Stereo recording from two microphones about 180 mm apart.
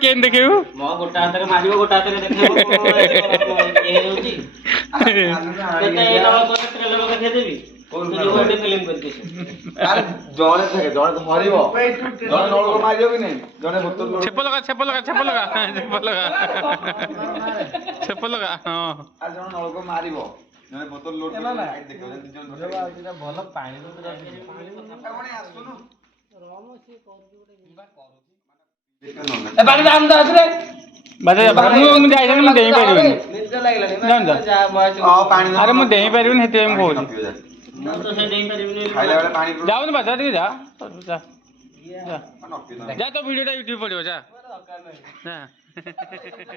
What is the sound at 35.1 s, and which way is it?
Speech, 15° left (ahead or behind).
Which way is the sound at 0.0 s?
30° left (ahead or behind).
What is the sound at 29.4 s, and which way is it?
Speech, 5° left (ahead or behind).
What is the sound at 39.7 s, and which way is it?
A man's voice, 35° left (ahead or behind).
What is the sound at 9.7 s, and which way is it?
A man's voice, centre (ahead or behind).